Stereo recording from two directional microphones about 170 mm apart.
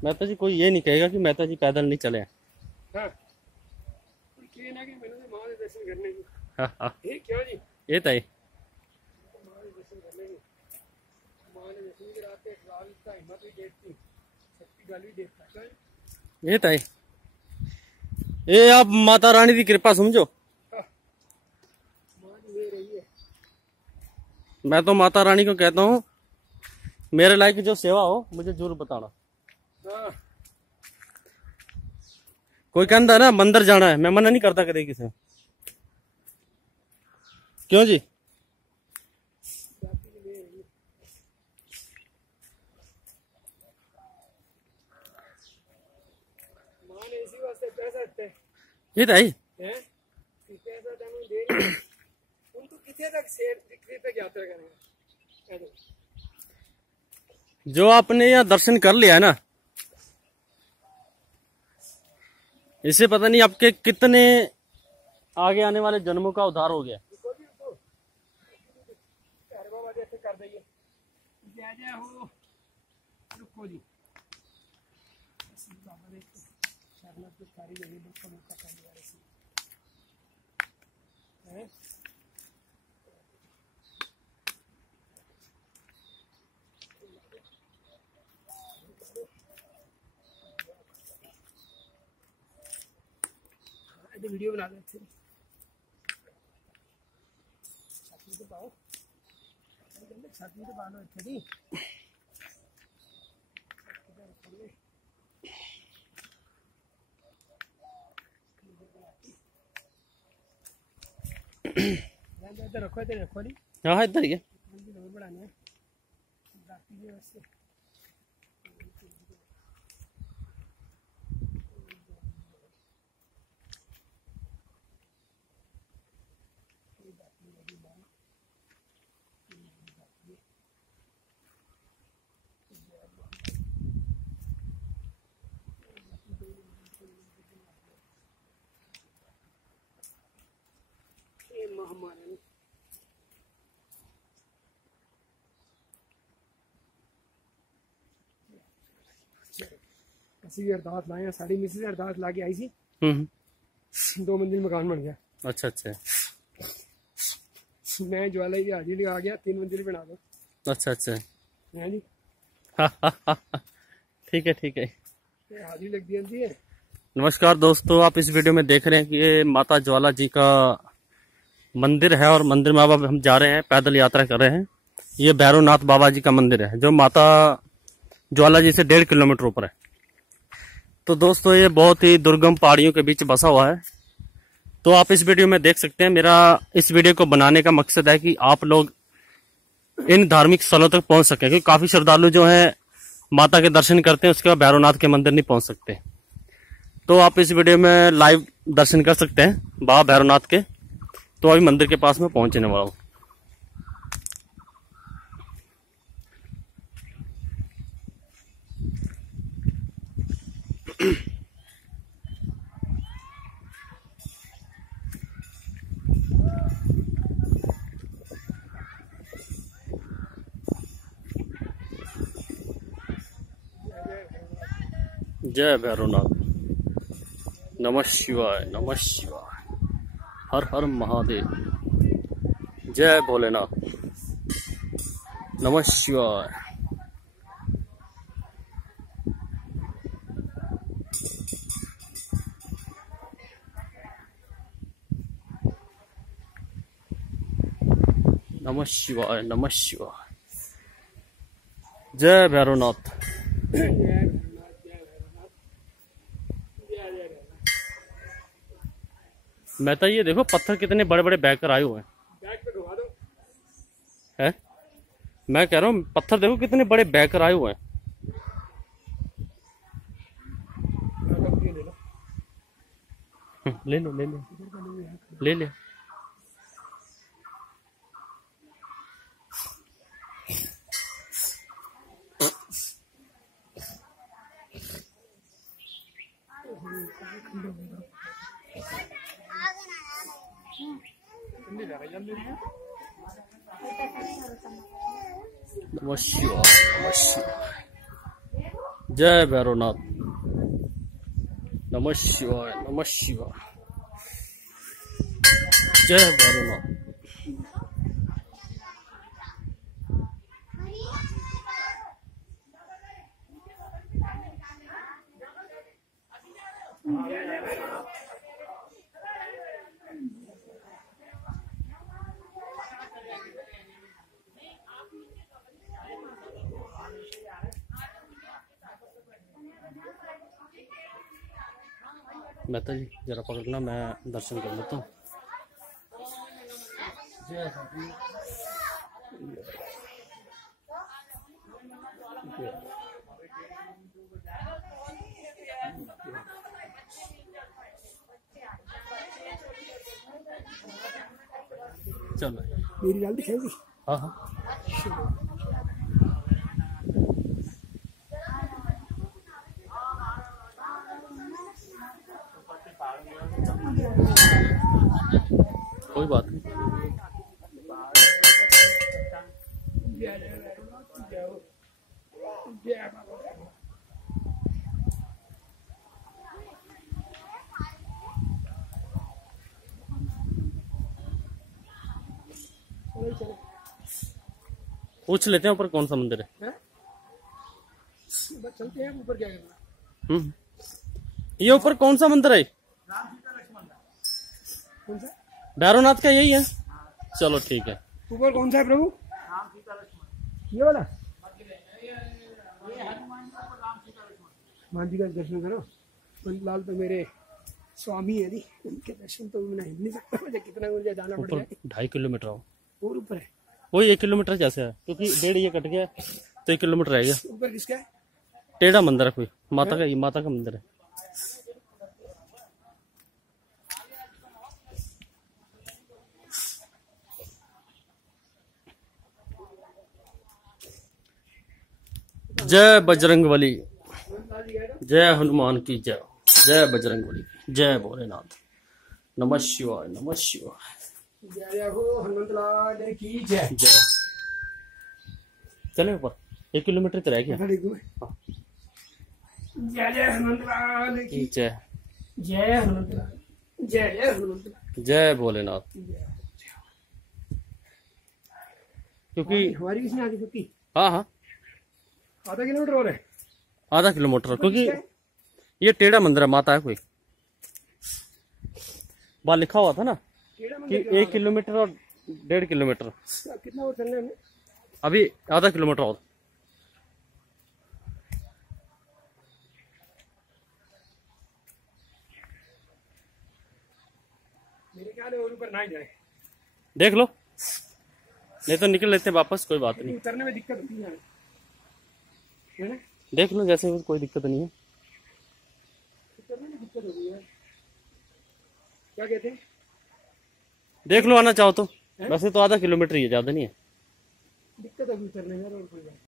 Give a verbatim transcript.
मेहता जी कोई ये नहीं कहेगा कि मेहता जी पैदल नहीं चले। हाँ ये तो है ये तो है ये आप माता रानी की कृपा समझो। मैं तो माता रानी को कहता हूँ मेरे लायक जो सेवा हो मुझे जरूर बताना। कोई कहता है ना मंदिर जाना है, मैं मना नहीं करता कदे किसी। क्यों जी? ये तो है जो आपने यहाँ दर्शन कर लिया है ना, इससे पता नहीं आपके कितने आगे आने वाले जन्मों का उद्धार हो गया। वीडियो बना लेते हैं। तो पाओ तो पालो अच्छी इधर रखो इधर रखो नहीं। हाँ इधर ही है बढ़ाने हमारे असली अरदास लाए साड़ी मिसेज अरदास ला के आई थी। दो मंजिल मकान बन गया। अच्छा अच्छा मैं ज्वाला की हाजिरी लगा गया, तीन मंजिल बना दो। अच्छा अच्छा है जी। ठीक है ठीक है हाजिरी लग दी है। नमस्कार दोस्तों, आप इस वीडियो में देख रहे हैं कि ये माता ज्वाला जी का मंदिर है और मंदिर में अब हम जा रहे हैं, पैदल यात्रा कर रहे हैं। ये भैरवनाथ बाबा जी का मंदिर है जो माता ज्वाला जी से डेढ़ किलोमीटर ऊपर है। तो दोस्तों ये बहुत ही दुर्गम पहाड़ियों के बीच बसा हुआ है। तो आप इस वीडियो में देख सकते हैं, मेरा इस वीडियो को बनाने का मकसद है कि आप लोग इन धार्मिक स्थलों तक पहुंच सके, क्योंकि काफी श्रद्धालु जो है माता के दर्शन करते हैं उसके बाद भैरवनाथ के मंदिर नहीं पहुंच सकते। तो आप इस वीडियो में लाइव दर्शन कर सकते हैं बाबा भैरवनाथ के। तो अभी मंदिर के पास में पहुंचने वाला हूं। जय भैरवनाथ। नमः शिवाय नमः शिवाय। हर हर महादेव। जय भोलेनाथ। नमः शिवाय। नमः शिवाय नमः शिवाय। जय भैरवनाथ। मेहता ये देखो पत्थर कितने बड़े बड़े बैग कर आए हुए हैं। बैग पे ढुका दो। है मैं कह रहा हूँ पत्थर देखो कितने बड़े बैग कर आए हुए हैं। ले ले ले ले ले ले नमः शिवाय जय भैरवनाथ। नमः शिवाय नमः शिवाय जय भैरवनाथ। मेहता जी जरा पकड़ना, मैं दर्शन कर लेता हूँ। चलो मेरी गाल दिखाएगी। हाँ हाँ कोई बात नहीं। पूछ लेते हैं ऊपर कौन सा मंदिर है। चलते हैं ऊपर क्या करना। हम्म ये ऊपर कौन सा मंदिर है? भैरवनाथ का यही है। चलो ठीक है। ऊपर कौन सा है प्रभु? ये वाला हनुमान जी का दर्शन करो। फिलहाल तो मेरे स्वामी है दी, उनके दर्शन तो मैं नहीं सकता। मुझे कितना मुझे जाना पड़ जाए। ढाई किलोमीटर हो और ऊपर है वही एक किलोमीटर जैसे है, क्योंकि डेढ़ ये कट गया तो एक किलोमीटर रहेगा। ऊपर किसका है? टेढ़ा मंदिर है कोई माता का, ये माता का मंदिर है। जय बजरंगबली, जय हनुमान की जय, जय बजरंगबली, जय भोलेनाथ। नमः शिवाय नमः शिवाय। जय हो हनुमंतलाल की जय। जय चले ऊपर एक किलोमीटर तो रह गया। जय जय हनुमंतलाल की जय, जय हनुमंतलाल, जय जय हनुमंतलाल, जय भोलेनाथ। क्योंकि हमारी किसने आगे छुट्टी? हाँ हाँ आधा किलोमीटर और है। आधा किलोमीटर क्योंकि ये टेढ़ा मंदिर है, माता है कोई। वहाँ लिखा हुआ था ना कि एक किलोमीटर और डेढ़ किलोमीटर। कितना और चलना है? अभी आधा किलोमीटर और। मेरे ख्याल है और ऊपर ना जाए। देख लो नहीं तो निकल लेते हैं वापस, कोई बात नहीं। उतरने में दिक्कत होती है, देख लो जैसे कोई दिक्कत नहीं है। दिक्कत हो गई है क्या कहते हैं? देख लो आना चाहो तो। वैसे तो आधा किलोमीटर ही है, ज्यादा नहीं है। दिक्कत अभी उतरने में और कोई बात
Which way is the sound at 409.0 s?
55° right (ahead or behind).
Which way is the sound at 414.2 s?
40° right (ahead or behind).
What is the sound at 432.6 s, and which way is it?
Speech, centre (ahead or behind).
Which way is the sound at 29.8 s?
20° right (ahead or behind).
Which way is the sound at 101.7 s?
10° right (ahead or behind).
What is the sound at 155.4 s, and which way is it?
Speech, 15° right (ahead or behind).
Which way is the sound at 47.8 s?
30° right (ahead or behind).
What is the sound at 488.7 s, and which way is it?
Speech, 5° right (ahead or behind).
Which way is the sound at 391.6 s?
30° right (ahead or behind).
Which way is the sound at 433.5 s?
10° right (ahead or behind).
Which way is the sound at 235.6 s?
15° right (ahead or behind).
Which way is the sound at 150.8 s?
20° left (ahead or behind).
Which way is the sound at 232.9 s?
15° right (ahead or behind).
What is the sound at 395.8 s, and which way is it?
Speech, 30° right (ahead or behind).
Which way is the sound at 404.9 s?
70° right (ahead or behind).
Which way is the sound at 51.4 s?
10° right (ahead or behind).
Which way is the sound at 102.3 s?
Centre (ahead or behind).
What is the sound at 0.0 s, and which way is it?
Speech, 25° right (ahead or behind).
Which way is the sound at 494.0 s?
20° right (ahead or behind).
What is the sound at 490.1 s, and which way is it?
Speech, 15° left (ahead or behind).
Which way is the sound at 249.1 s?
10° right (ahead or behind).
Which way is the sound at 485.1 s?
30° left (ahead or behind).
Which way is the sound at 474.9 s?
15° right (ahead or behind).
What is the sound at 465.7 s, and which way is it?
Speech, 20° right (ahead or behind).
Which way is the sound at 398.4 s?
60° left (ahead or behind).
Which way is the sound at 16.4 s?
15° right (ahead or behind).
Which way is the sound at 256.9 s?
30° right (ahead or behind).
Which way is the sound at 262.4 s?
30° left (ahead or behind).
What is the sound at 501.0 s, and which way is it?
Speech, 10° right (ahead or behind).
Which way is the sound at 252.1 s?
10° right (ahead or behind).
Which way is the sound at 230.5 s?
5° right (ahead or behind).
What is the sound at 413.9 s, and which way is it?
Speech, 35° right (ahead or behind).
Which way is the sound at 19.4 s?
5° right (ahead or behind).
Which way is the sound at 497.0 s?
65° left (ahead or behind).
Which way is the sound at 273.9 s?
10° left (ahead or behind).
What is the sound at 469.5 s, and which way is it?
Speech, 20° right (ahead or behind).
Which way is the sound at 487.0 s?
5° right (ahead or behind).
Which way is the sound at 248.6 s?
10° right (ahead or behind).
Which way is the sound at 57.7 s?
5° right (ahead or behind).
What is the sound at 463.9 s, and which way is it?
Speech, 15° right (ahead or behind).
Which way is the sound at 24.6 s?
5° right (ahead or behind).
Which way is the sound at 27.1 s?
10° right (ahead or behind).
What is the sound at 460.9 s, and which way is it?
Speech, 10° right (ahead or behind).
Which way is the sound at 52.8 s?
60° right (ahead or behind).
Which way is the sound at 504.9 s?
50° left (ahead or behind).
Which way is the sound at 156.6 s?
25° left (ahead or behind).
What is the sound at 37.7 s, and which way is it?
Speech, 40° right (ahead or behind).